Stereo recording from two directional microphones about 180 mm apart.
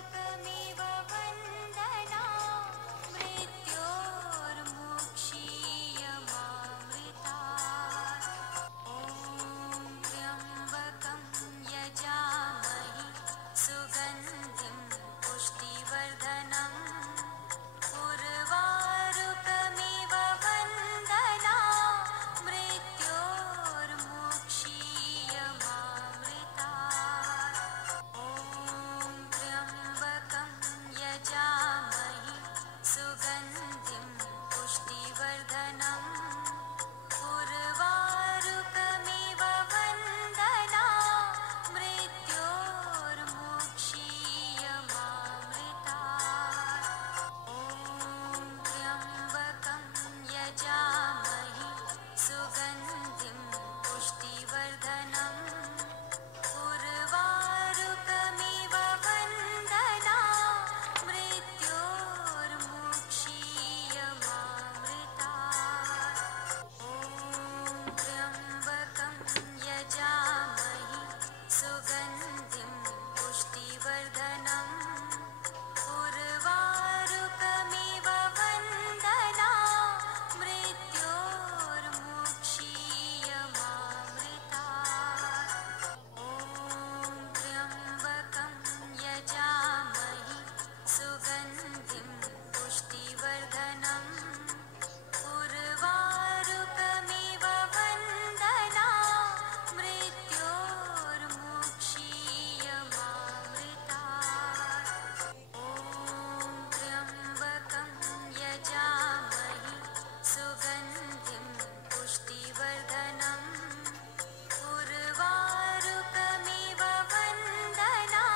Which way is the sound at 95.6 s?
35° left (ahead or behind).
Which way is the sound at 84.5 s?
30° left (ahead or behind).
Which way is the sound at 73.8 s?
25° left (ahead or behind).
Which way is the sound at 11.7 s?
40° left (ahead or behind).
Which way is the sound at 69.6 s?
35° left (ahead or behind).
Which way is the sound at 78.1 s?
35° left (ahead or behind).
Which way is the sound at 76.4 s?
35° left (ahead or behind).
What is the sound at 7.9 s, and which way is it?
Music, 40° left (ahead or behind).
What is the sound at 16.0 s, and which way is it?
Music, 40° left (ahead or behind).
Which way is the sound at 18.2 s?
40° left (ahead or behind).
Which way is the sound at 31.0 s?
35° left (ahead or behind).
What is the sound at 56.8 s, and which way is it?
Music, 35° left (ahead or behind).